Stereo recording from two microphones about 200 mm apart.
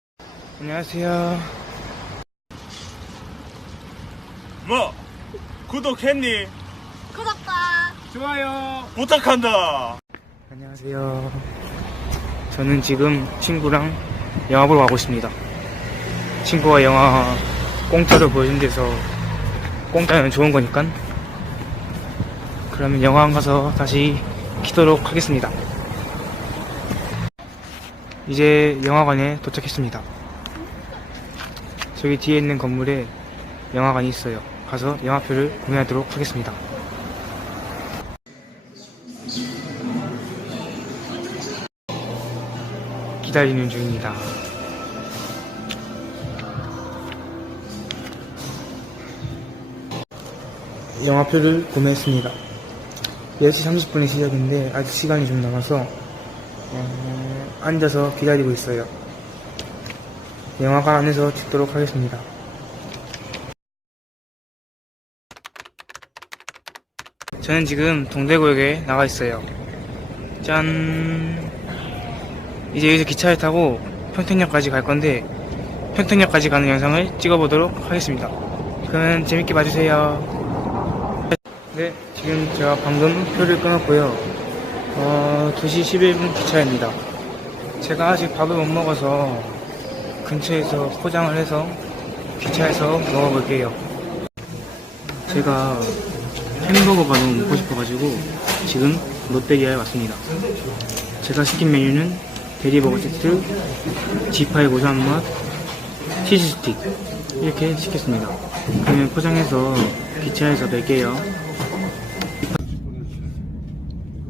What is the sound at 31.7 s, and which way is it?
Speech, 5° right (ahead or behind).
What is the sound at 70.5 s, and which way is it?
Speech, centre (ahead or behind).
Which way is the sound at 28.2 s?
Centre (ahead or behind).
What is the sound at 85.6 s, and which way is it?
Speech, centre (ahead or behind).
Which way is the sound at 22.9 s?
5° left (ahead or behind).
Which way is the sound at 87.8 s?
Centre (ahead or behind).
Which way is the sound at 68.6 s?
Centre (ahead or behind).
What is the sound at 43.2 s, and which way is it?
A man's voice, 5° right (ahead or behind).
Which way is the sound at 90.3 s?
Centre (ahead or behind).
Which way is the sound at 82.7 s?
10° right (ahead or behind).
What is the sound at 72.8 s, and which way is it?
Speech, centre (ahead or behind).